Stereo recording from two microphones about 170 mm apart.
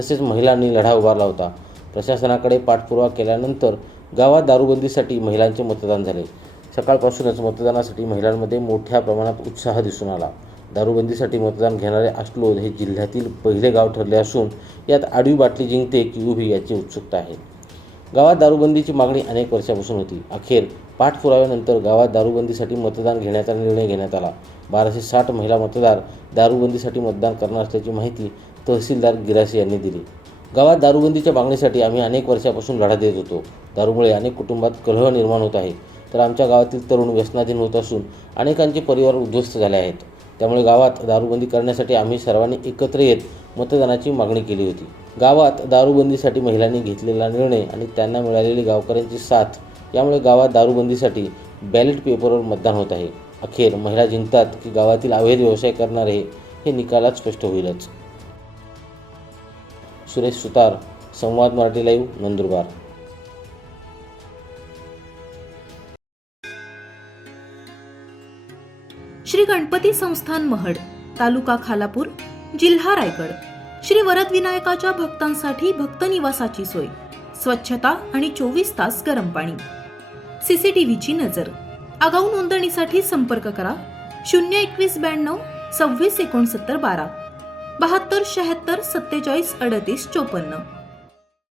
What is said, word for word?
तसेच महिलांनी लढा उभारला होता। प्रशासनाकडे पाठपुरावा केल्यानंतर गावात दारूबंदीसाठी महिलांचे मतदान झाले। सकाळपासूनच मतदानासाठी महिलांमध्ये मोठ्या प्रमाणात उत्साह दिसून आला। दारूबंदीसाठी मतदान घेणारे आष्लोद हे जिल्ह्यातील पहिले गाव ठरले असून यात आडवी बाटली जिंकते की उभी याची उत्सुकता आहे। गावात दारूबंदीची मागणी अनेक वर्षापासून होती। अखेर पाठपुराव्यानंतर गावात दारूबंदीसाठी मतदान घेण्याचा निर्णय घेण्यात आला। बाराशे साठ महिला मतदार दारूबंदीसाठी मतदान करणार असल्याची माहिती तहसीलदार गिरासे यांनी दिली। गावात दारूबंदीच्या मागणीसाठी आम्ही अनेक वर्षापासून लढा देत होतो। दारूमुळे अनेक कुटुंबात कलह निर्माण होत आहे, तर आमच्या गावातील तरुण व्यसनाधीन होत असून अनेकांचे परिवार उद्ध्वस्त झाले आहेत। त्यामुळे गावात दारूबंदी करण्यासाठी आम्ही सर्वांनी एकत्र येत मतदानाची मागणी केली होती। गावात दारूबंदीसाठी महिलांनी घेतलेला निर्णय आणि त्यांना मिळालेली गावकऱ्यांची साथ यामुळे गावात दारूबंदीसाठी बॅलेट पेपरवर मतदान होत आहे। अखेर महिला जिंकतात की गावातील अवैध व्यवसाय करणारे हे निकालात स्पष्ट होईलच। सुरेश सुतार, संवाद मराठी लाईव्ह, नंदुरबार। श्री गणपती संस्थान महड, तालुका खालापूर, जिल्हा रायगड। श्री वरद विनायकाच्या भक्तांसाठी भक्त निवासाची सोय, स्वच्छता आणि चोवीस तास गरम पाणी, सीसीटीव्हीची नजर। आगाऊ नोंदणीसाठी संपर्क करा शून्य एकवीस ब्याण्णव सव्वीस एकोणसत्तर बारा बहात्तर शहात्तर सत्तेचाळीस अडतीस चोपन्न।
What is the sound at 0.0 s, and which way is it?
Speech, 20° left (ahead or behind).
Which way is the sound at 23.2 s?
25° left (ahead or behind).